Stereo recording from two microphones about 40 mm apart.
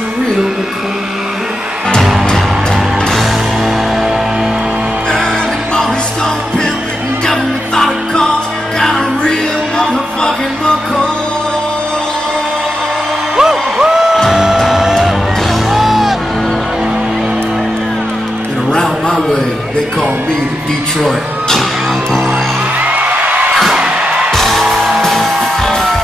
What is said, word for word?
real cold. Early morning stomping, devil without a cause, got a real motherfucking McCall. And around my way, they call me the Detroit Cowboy.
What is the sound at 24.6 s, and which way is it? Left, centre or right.
Music, centre.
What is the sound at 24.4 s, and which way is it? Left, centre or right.
Music, centre.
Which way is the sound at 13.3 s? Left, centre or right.
Centre.